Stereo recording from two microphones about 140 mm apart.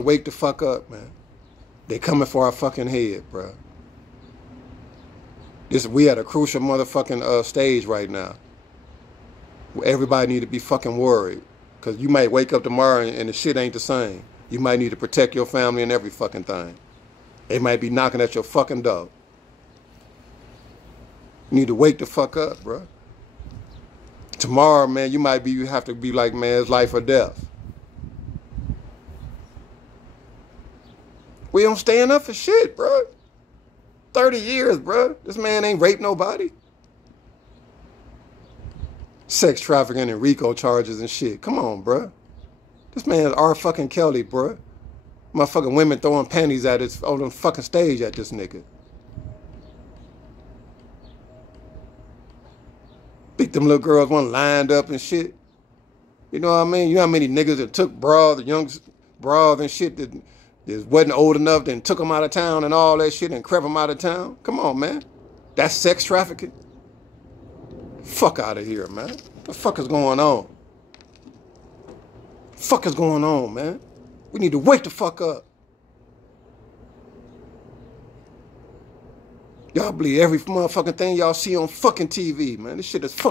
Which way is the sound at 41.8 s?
20° right (ahead or behind).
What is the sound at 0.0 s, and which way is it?
Speech, 20° right (ahead or behind).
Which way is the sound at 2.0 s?
15° right (ahead or behind).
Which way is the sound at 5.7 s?
15° right (ahead or behind).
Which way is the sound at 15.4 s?
15° right (ahead or behind).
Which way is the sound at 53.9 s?
20° right (ahead or behind).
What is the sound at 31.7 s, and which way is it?
Speech, 20° right (ahead or behind).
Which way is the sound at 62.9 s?
20° right (ahead or behind).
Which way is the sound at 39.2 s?
20° right (ahead or behind).